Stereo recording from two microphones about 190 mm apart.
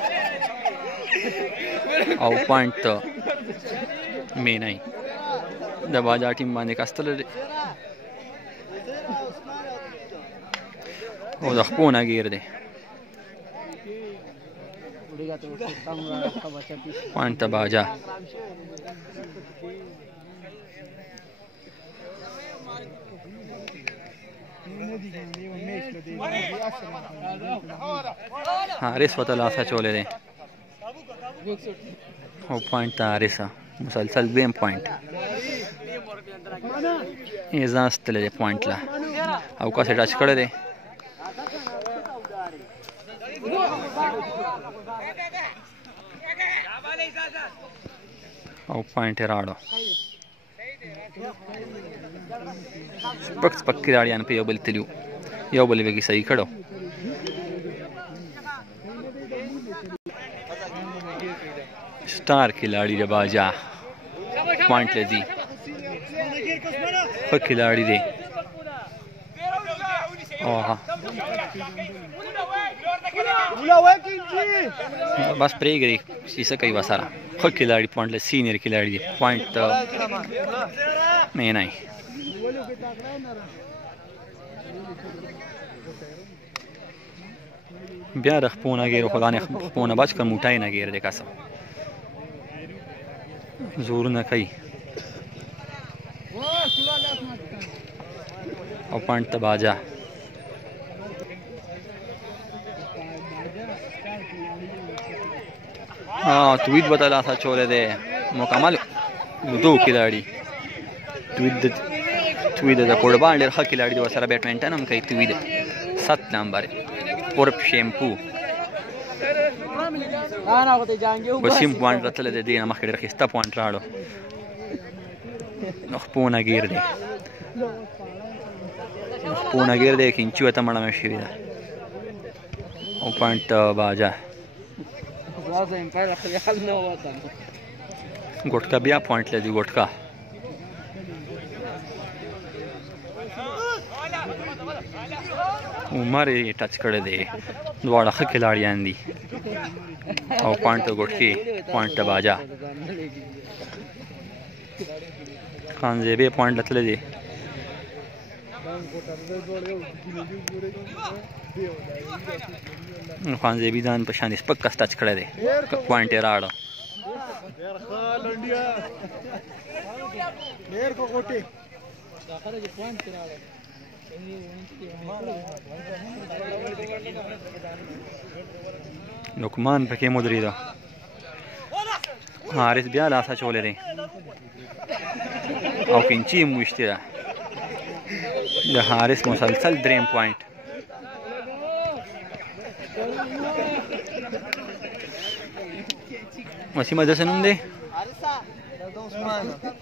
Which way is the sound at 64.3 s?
60° right (ahead or behind).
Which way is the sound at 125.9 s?
10° right (ahead or behind).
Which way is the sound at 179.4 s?
10° right (ahead or behind).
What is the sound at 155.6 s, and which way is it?
Speech, 10° right (ahead or behind).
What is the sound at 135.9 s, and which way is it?
Speech, 60° right (ahead or behind).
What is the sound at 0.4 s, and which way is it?
Chatter, 45° right (ahead or behind).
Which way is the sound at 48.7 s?
10° right (ahead or behind).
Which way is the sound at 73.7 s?
20° left (ahead or behind).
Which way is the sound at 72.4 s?
Centre (ahead or behind).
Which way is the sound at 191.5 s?
40° right (ahead or behind).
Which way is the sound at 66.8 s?
40° right (ahead or behind).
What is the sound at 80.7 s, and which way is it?
Speech, 60° right (ahead or behind).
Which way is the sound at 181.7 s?
Centre (ahead or behind).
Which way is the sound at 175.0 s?
35° right (ahead or behind).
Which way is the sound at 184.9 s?
55° right (ahead or behind).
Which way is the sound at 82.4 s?
40° left (ahead or behind).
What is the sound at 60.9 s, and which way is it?
Chatter, 5° right (ahead or behind).